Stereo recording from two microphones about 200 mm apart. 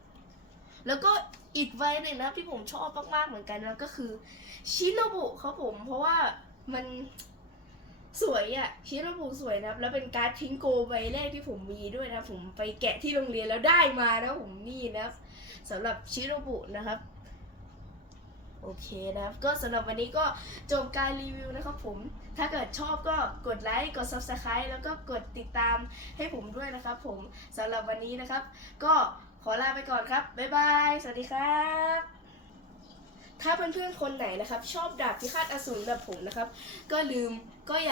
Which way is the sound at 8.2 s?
25° right (ahead or behind).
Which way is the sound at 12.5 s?
25° right (ahead or behind).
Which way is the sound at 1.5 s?
15° right (ahead or behind).